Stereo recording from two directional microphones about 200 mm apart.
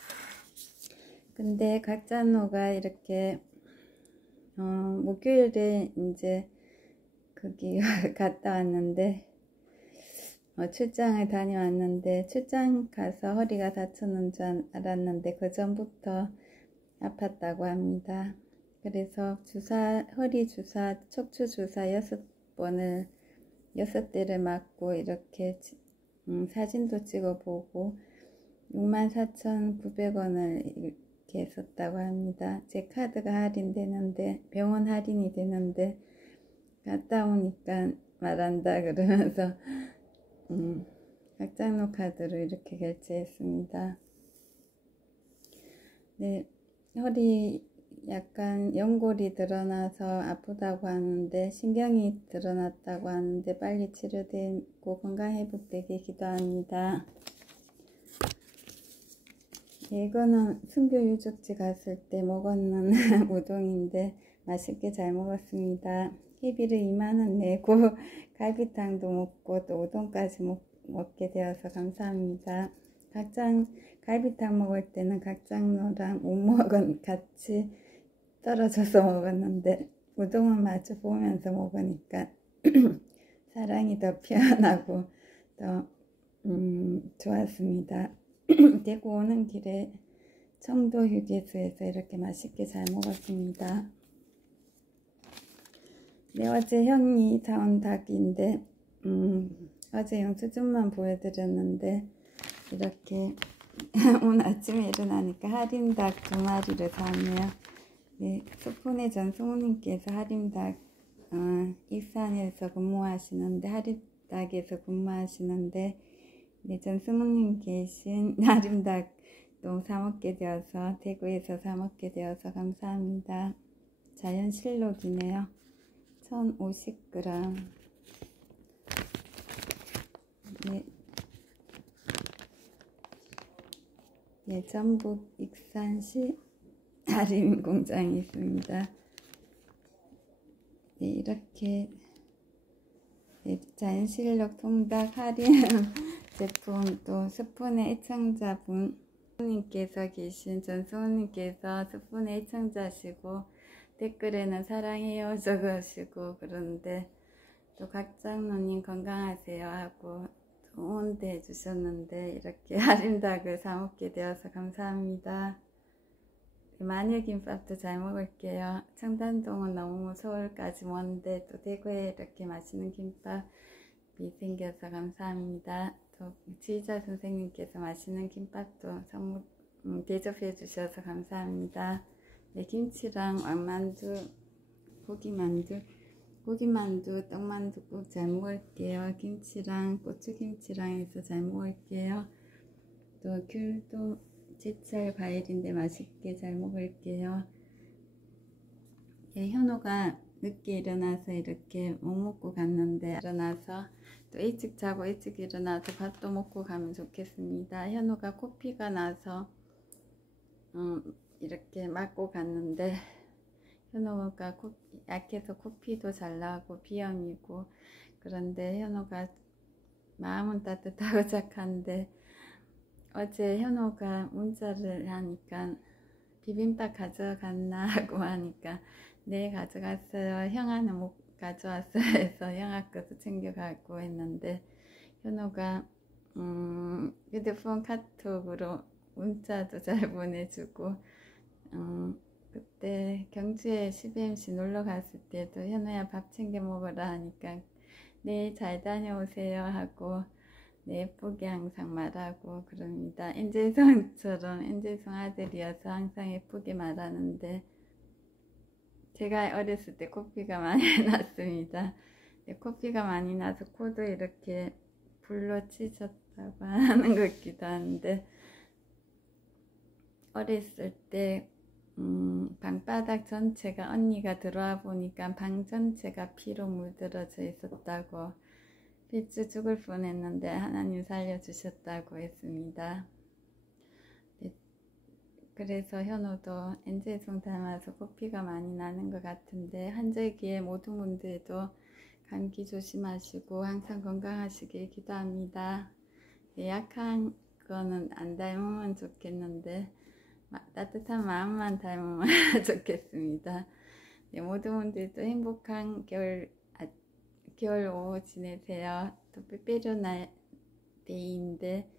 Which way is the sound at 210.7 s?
5° right (ahead or behind).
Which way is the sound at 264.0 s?
Centre (ahead or behind).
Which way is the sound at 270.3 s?
5° right (ahead or behind).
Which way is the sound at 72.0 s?
10° right (ahead or behind).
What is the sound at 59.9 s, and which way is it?
Speech, 10° right (ahead or behind).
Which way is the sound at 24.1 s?
5° right (ahead or behind).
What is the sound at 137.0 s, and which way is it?
Speech, 10° right (ahead or behind).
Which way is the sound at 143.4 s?
5° right (ahead or behind).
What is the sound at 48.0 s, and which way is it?
Speech, 5° right (ahead or behind).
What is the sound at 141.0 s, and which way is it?
Speech, centre (ahead or behind).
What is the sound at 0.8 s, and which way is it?
Speech, 15° right (ahead or behind).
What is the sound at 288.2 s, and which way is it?
A woman's voice, 5° right (ahead or behind).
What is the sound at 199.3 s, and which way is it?
Speech, centre (ahead or behind).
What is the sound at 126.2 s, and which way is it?
Speech, 10° right (ahead or behind).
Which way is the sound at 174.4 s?
5° right (ahead or behind).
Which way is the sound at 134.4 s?
10° right (ahead or behind).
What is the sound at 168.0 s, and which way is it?
Speech, 10° right (ahead or behind).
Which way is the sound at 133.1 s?
40° right (ahead or behind).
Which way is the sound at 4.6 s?
5° right (ahead or behind).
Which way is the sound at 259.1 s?
5° right (ahead or behind).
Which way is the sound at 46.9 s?
10° right (ahead or behind).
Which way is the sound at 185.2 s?
5° right (ahead or behind).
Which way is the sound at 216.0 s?
5° right (ahead or behind).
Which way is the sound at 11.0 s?
5° right (ahead or behind).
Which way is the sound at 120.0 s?
10° right (ahead or behind).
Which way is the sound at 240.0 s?
5° right (ahead or behind).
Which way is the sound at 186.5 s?
15° right (ahead or behind).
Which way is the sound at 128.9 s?
50° right (ahead or behind).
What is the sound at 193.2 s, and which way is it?
Speech, centre (ahead or behind).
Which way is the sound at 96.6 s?
10° right (ahead or behind).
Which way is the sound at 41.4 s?
5° right (ahead or behind).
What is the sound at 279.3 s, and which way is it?
Speech, 5° right (ahead or behind).